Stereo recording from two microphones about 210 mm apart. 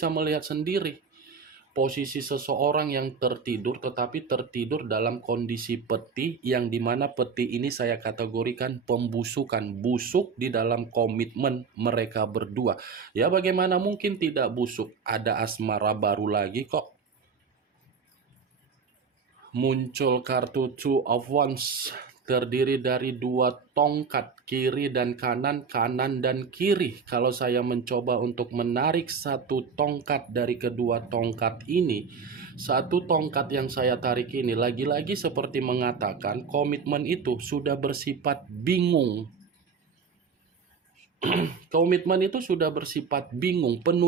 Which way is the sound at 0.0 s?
45° right (ahead or behind).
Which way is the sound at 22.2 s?
45° right (ahead or behind).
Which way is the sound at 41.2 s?
40° right (ahead or behind).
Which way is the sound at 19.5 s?
50° right (ahead or behind).